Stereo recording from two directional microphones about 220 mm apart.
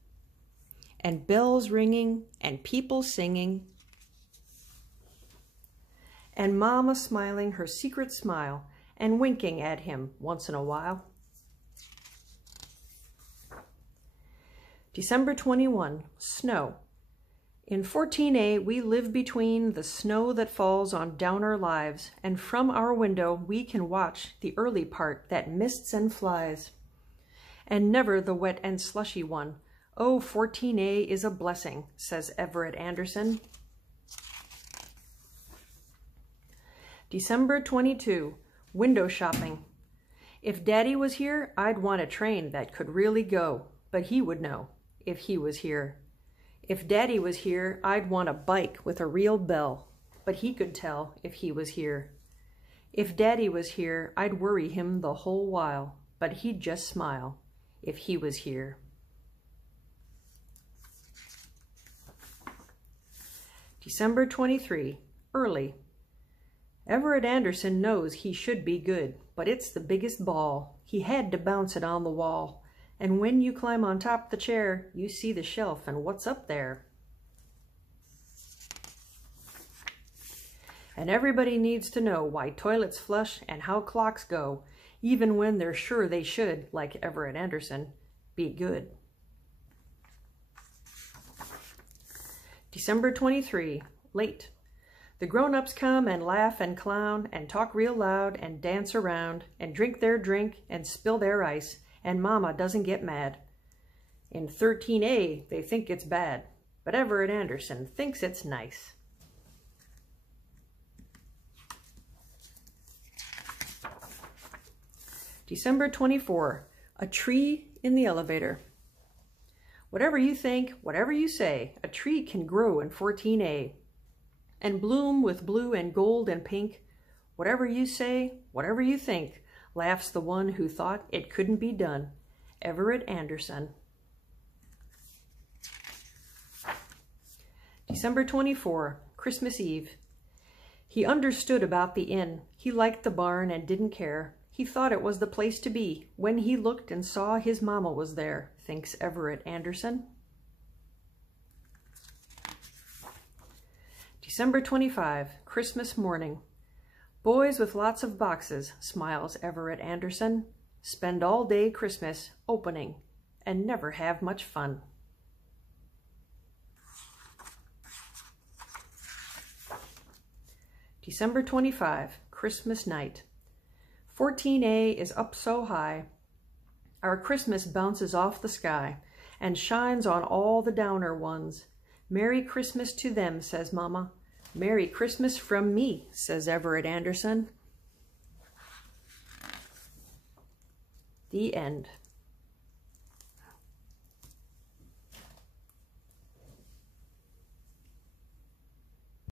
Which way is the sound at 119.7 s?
Centre (ahead or behind).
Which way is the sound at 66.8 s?
Centre (ahead or behind).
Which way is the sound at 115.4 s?
5° right (ahead or behind).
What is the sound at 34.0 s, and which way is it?
Biting, 15° left (ahead or behind).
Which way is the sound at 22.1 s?
Centre (ahead or behind).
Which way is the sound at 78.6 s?
15° left (ahead or behind).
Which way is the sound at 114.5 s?
5° right (ahead or behind).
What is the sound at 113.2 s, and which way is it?
Dog, 15° left (ahead or behind).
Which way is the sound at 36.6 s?
5° right (ahead or behind).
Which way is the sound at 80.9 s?
Centre (ahead or behind).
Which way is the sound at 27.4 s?
Centre (ahead or behind).